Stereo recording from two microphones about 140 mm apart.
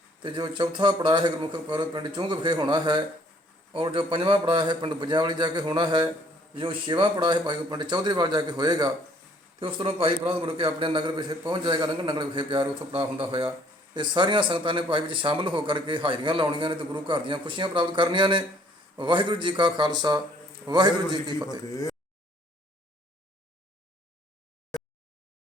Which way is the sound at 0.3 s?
35° right (ahead or behind).